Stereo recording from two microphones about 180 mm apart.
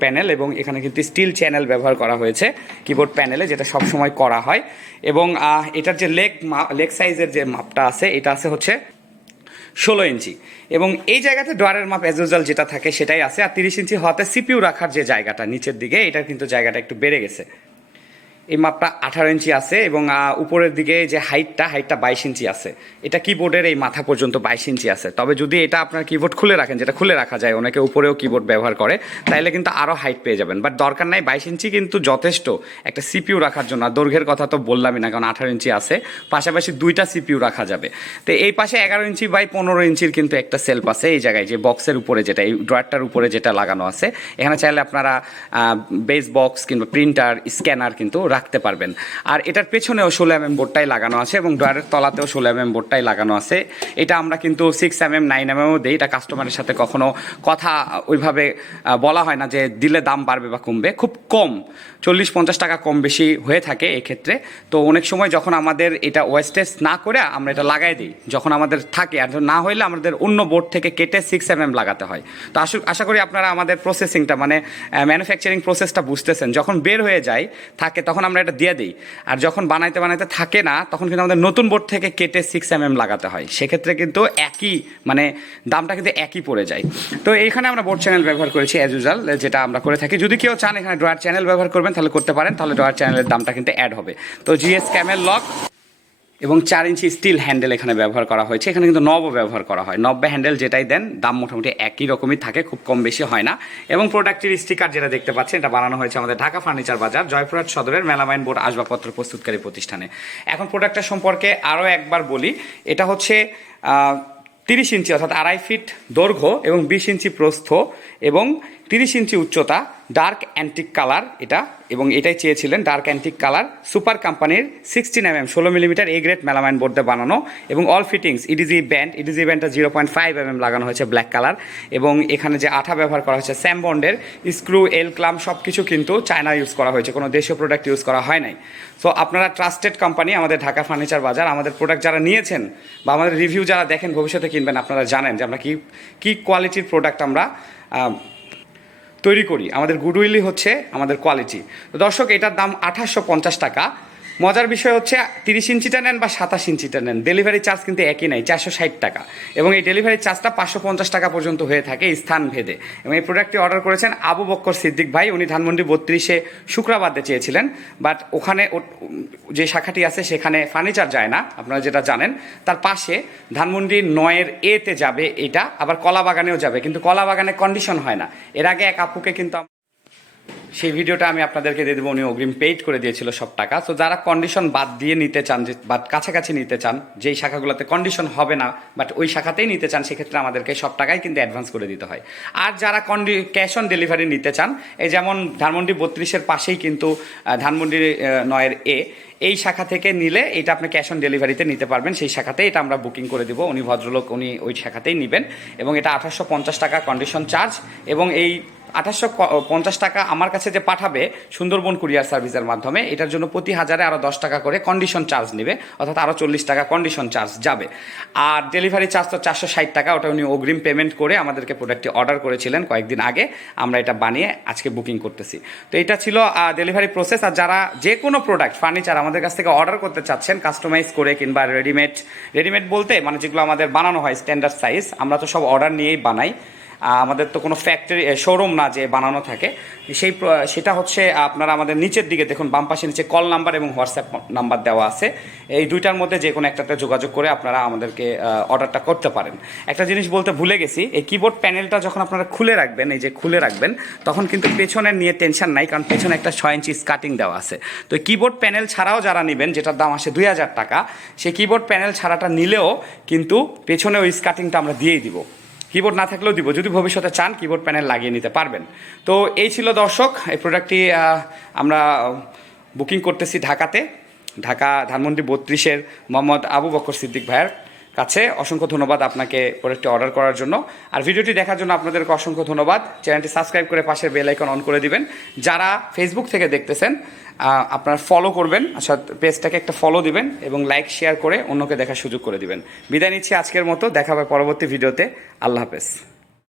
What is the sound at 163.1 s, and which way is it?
Speech, 15° right (ahead or behind).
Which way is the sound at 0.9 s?
Centre (ahead or behind).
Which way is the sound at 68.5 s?
Centre (ahead or behind).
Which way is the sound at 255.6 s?
5° right (ahead or behind).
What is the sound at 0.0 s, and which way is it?
A man's voice, 10° right (ahead or behind).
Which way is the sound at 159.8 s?
5° right (ahead or behind).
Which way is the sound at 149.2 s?
Centre (ahead or behind).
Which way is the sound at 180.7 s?
5° right (ahead or behind).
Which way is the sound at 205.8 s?
Centre (ahead or behind).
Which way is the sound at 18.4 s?
5° right (ahead or behind).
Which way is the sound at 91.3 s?
Centre (ahead or behind).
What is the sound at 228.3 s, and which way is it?
A man's voice, 5° right (ahead or behind).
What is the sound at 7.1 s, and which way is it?
A man's voice, centre (ahead or behind).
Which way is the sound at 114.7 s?
5° right (ahead or behind).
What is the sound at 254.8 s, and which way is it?
A man's voice, 5° right (ahead or behind).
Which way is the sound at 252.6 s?
15° right (ahead or behind).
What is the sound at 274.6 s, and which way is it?
A man's voice, 5° right (ahead or behind).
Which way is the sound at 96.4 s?
Centre (ahead or behind).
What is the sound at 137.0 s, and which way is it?
A man's voice, 5° right (ahead or behind).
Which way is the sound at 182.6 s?
Centre (ahead or behind).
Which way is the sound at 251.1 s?
5° right (ahead or behind).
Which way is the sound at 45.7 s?
5° right (ahead or behind).